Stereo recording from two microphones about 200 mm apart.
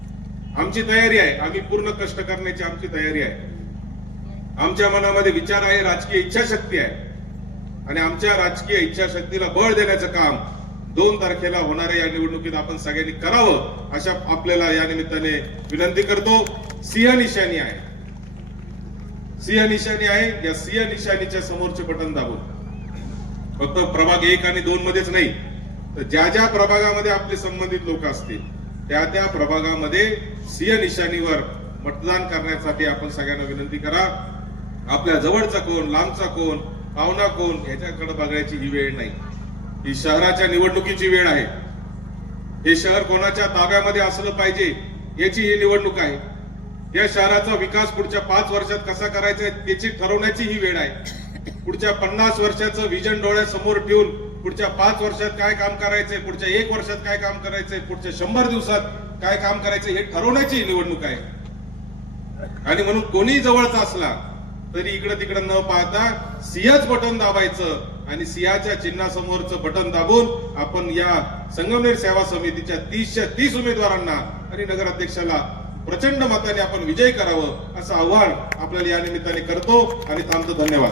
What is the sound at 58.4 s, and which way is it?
A man's voice, 60° right (ahead or behind).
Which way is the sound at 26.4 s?
50° left (ahead or behind).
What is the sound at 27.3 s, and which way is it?
A man's voice, 60° right (ahead or behind).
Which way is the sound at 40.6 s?
60° right (ahead or behind).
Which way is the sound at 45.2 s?
60° right (ahead or behind).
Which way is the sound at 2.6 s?
60° right (ahead or behind).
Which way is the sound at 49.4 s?
55° right (ahead or behind).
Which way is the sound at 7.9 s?
60° right (ahead or behind).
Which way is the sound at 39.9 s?
60° right (ahead or behind).